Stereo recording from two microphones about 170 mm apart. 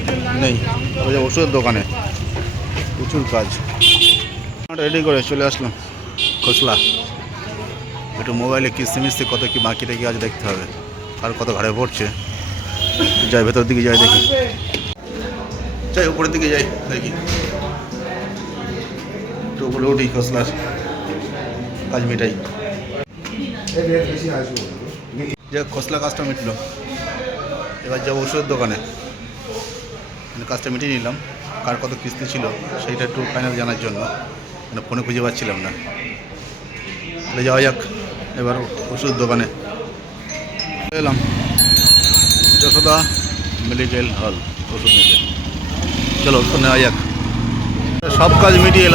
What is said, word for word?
নেই, ওই যে ওষুধের দোকানে প্রচুর কাজ। রেডি করে চলে আসলাম খোসলা, একটু মোবাইলে কিস্তি মিস্তি কত কি বাকি রেখে আজ দেখতে হবে, আর কত ঘাড়ে পড়ছে। যাই ভেতর দিকে যাই, দেখি যাই উপরের দিকে যাই, দেখি একটু উপরে উঠি, খোসলার কাজ মিটাই। যে খোসলা কাজটা মিটলো, এবার যাবো ওষুধের দোকানে, কাজটা মিটিয়ে নিলাম। কার কত কিস্তি ছিল সেইটা একটু ফাইনাল জানার জন্য, মানে ফোনে খুঁজে পাচ্ছিলাম না। তাহলে যাওয়া যাক এবার ওষুধ দোকানে। এলাম যশোদা মেডিকেল হল ওষুধ নিতে, চলো ওষুধ নেওয়া যাক। সব কাজ মিটিয়ে এলাম।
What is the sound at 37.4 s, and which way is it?
Speech, 5° left (ahead or behind).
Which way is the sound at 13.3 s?
10° left (ahead or behind).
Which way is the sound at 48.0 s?
10° left (ahead or behind).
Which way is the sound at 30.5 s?
10° right (ahead or behind).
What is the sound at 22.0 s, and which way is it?
A man's voice, 10° left (ahead or behind).